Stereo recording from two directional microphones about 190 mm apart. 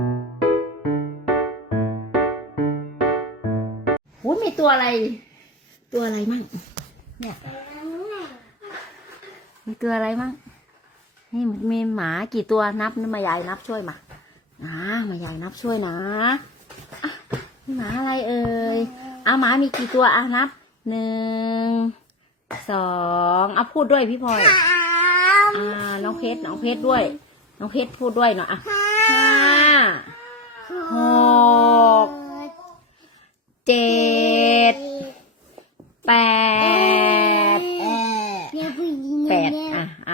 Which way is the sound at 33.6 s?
35° left (ahead or behind).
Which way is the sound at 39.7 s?
35° left (ahead or behind).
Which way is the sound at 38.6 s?
35° left (ahead or behind).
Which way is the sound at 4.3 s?
20° left (ahead or behind).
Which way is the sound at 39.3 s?
35° left (ahead or behind).